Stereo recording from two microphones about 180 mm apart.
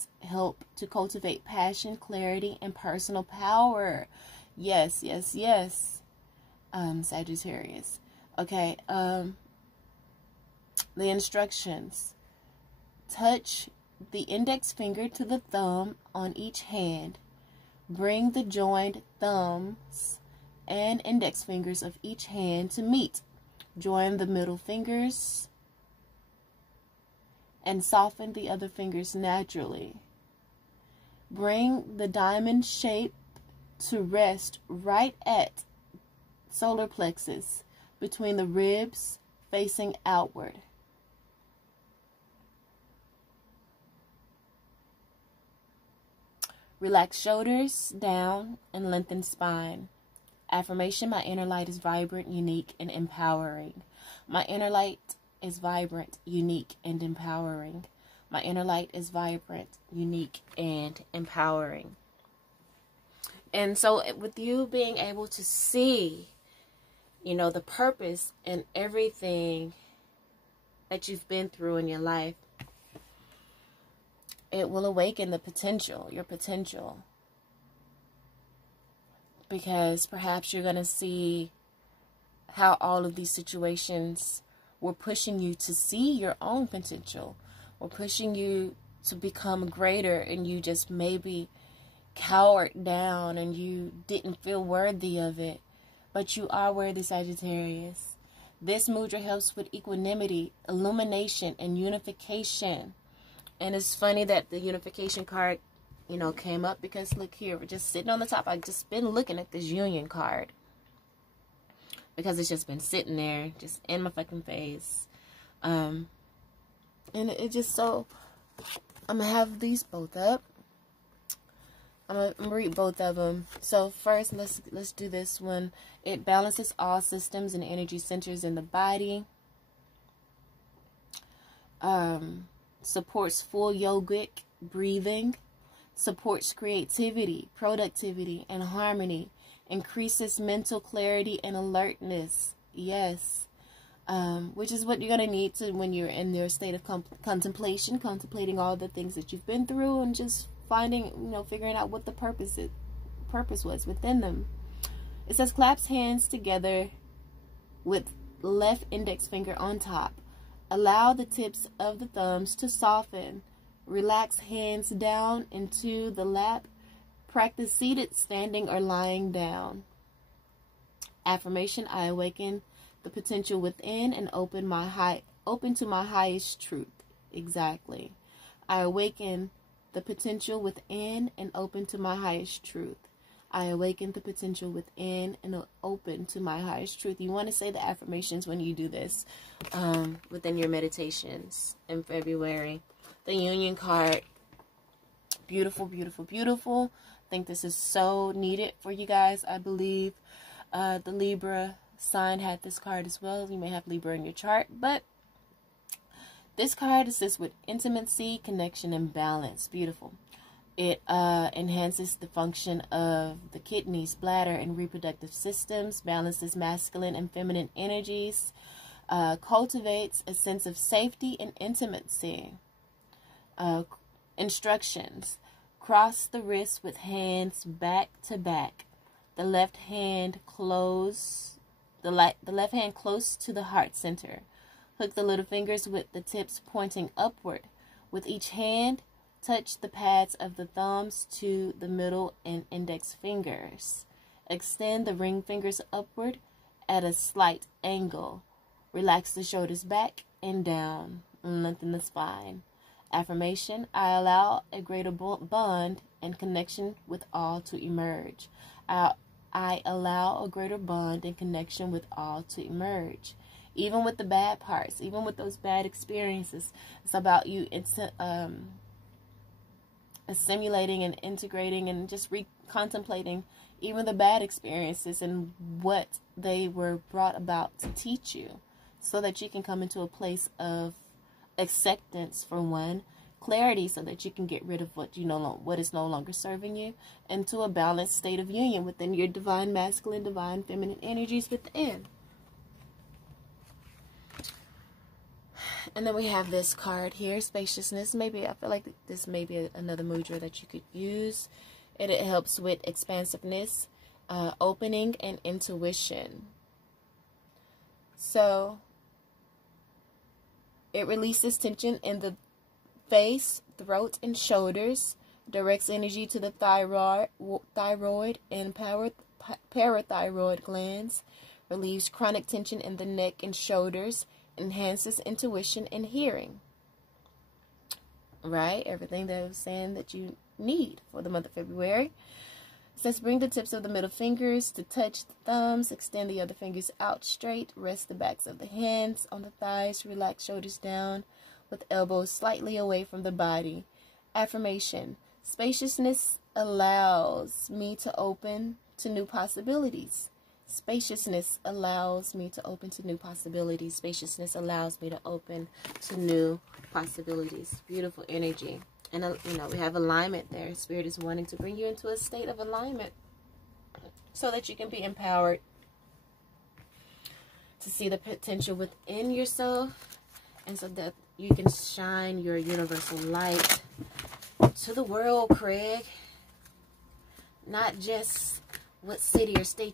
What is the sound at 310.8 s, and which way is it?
A woman's voice, 30° left (ahead or behind).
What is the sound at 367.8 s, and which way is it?
A woman's voice, 30° left (ahead or behind).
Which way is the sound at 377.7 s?
25° left (ahead or behind).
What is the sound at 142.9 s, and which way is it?
A woman's voice, 25° left (ahead or behind).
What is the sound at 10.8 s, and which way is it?
Speech, 20° left (ahead or behind).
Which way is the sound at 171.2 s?
25° left (ahead or behind).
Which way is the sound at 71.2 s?
20° left (ahead or behind).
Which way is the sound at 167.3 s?
25° left (ahead or behind).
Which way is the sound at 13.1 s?
20° left (ahead or behind).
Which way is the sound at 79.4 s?
25° left (ahead or behind).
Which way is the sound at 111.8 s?
20° left (ahead or behind).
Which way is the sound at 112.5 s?
35° left (ahead or behind).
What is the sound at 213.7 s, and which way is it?
A woman's voice, 25° left (ahead or behind).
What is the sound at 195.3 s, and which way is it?
Speech, 25° left (ahead or behind).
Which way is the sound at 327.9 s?
25° left (ahead or behind).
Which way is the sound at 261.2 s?
25° left (ahead or behind).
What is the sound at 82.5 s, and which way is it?
Speech, 25° left (ahead or behind).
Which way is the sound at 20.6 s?
25° left (ahead or behind).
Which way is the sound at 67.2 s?
25° left (ahead or behind).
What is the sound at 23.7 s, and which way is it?
A woman's voice, 20° left (ahead or behind).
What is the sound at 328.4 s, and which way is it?
A woman's voice, 25° left (ahead or behind).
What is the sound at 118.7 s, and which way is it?
Speech, 20° left (ahead or behind).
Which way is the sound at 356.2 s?
20° left (ahead or behind).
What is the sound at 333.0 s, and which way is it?
Speech, 30° left (ahead or behind).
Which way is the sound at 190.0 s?
20° left (ahead or behind).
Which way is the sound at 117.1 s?
25° left (ahead or behind).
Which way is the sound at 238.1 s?
25° left (ahead or behind).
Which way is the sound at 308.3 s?
25° left (ahead or behind).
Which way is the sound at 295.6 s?
25° left (ahead or behind).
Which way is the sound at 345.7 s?
25° left (ahead or behind).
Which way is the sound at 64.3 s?
20° left (ahead or behind).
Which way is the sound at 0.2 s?
20° left (ahead or behind).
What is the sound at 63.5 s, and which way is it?
Speech, 5° left (ahead or behind).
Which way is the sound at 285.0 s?
25° left (ahead or behind).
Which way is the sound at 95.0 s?
25° left (ahead or behind).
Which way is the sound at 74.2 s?
25° left (ahead or behind).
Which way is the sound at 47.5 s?
25° left (ahead or behind).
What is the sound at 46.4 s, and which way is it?
Speech, 25° left (ahead or behind).